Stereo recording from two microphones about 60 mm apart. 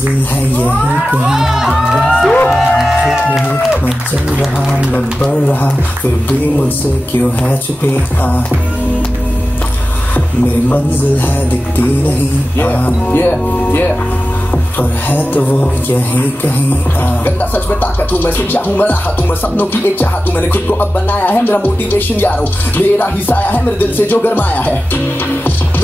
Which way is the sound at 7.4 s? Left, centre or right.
Left.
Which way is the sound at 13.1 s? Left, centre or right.
Left.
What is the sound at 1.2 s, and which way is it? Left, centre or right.
Speech, centre.